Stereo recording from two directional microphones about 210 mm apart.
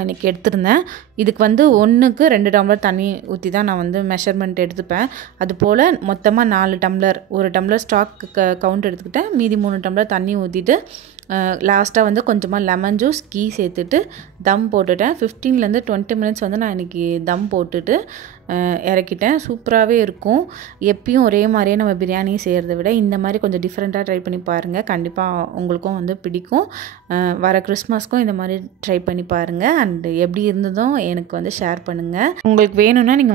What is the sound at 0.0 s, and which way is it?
A woman's voice, 40° right (ahead or behind).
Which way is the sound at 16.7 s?
35° right (ahead or behind).